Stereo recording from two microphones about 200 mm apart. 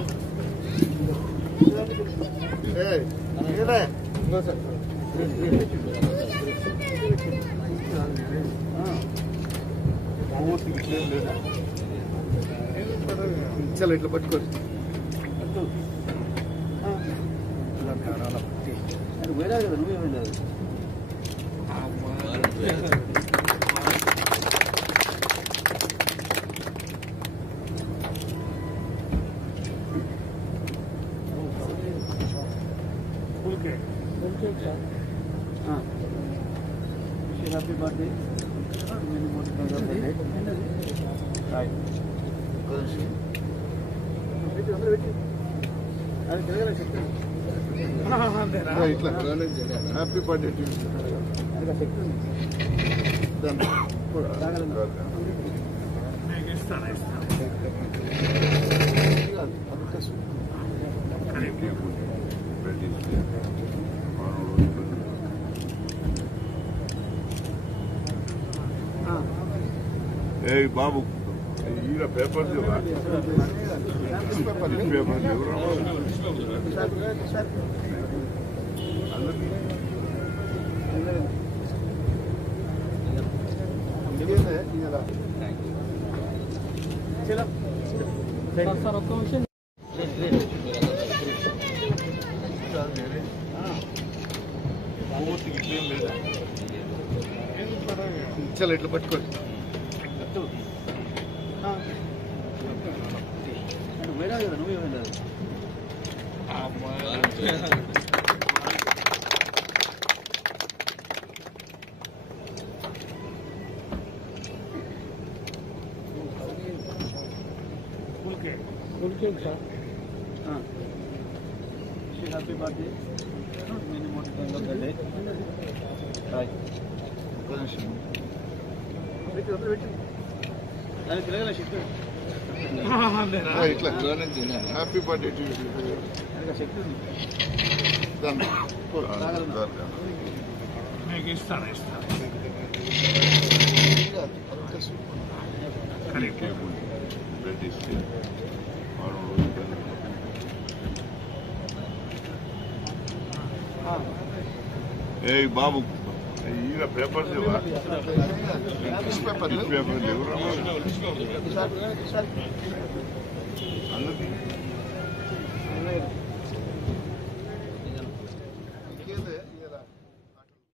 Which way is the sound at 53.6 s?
35° right (ahead or behind).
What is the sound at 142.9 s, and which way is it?
Wood, 50° right (ahead or behind).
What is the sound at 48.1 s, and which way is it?
Speech, 15° left (ahead or behind).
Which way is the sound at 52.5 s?
50° right (ahead or behind).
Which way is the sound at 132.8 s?
10° left (ahead or behind).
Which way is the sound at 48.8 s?
Centre (ahead or behind).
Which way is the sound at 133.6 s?
15° right (ahead or behind).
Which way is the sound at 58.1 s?
55° right (ahead or behind).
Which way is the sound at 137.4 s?
50° right (ahead or behind).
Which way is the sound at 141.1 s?
10° left (ahead or behind).